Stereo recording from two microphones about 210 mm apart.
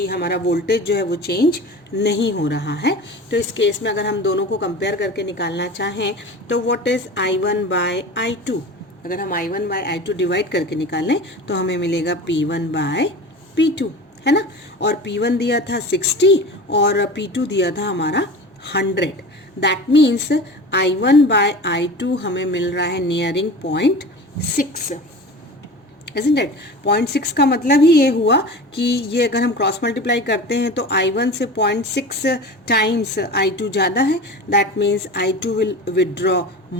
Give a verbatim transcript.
हमारा वोल्टेज जो है वो चेंज नहीं हो रहा है। तो इस केस में अगर हम दोनों को कंपेयर करके निकालना चाहें तो what is I one by I to, अगर हम I one by I to divide करके निकालें तो हमें मिलेगा P one by P to, है ना। और पी वन दिया था सिक्सटी और पी टू दिया था हमारा hundred. That means I one by I to हमें मिल रहा है nearing point six, isn't it? Point six का मतलब ही ये हुआ कि ये अगर हम क्रॉस मल्टीप्लाई करते हैं तो आई वन से point six times I to ज़्यादा है। That means I two will withdraw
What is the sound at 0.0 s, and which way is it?
Speech, 50° left (ahead or behind).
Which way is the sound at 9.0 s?
45° left (ahead or behind).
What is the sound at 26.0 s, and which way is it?
A woman's voice, 50° left (ahead or behind).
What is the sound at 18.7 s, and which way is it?
A woman's voice, 55° left (ahead or behind).